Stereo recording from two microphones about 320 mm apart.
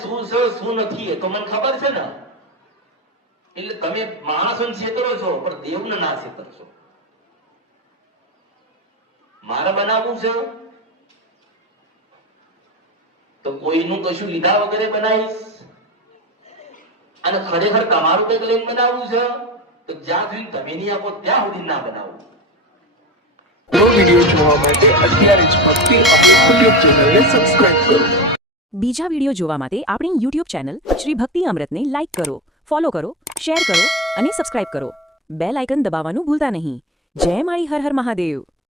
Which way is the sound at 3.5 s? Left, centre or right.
Centre.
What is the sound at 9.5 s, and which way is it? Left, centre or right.
A man's voice, centre.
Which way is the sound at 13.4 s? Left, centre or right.
Centre.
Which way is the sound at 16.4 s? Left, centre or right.
Centre.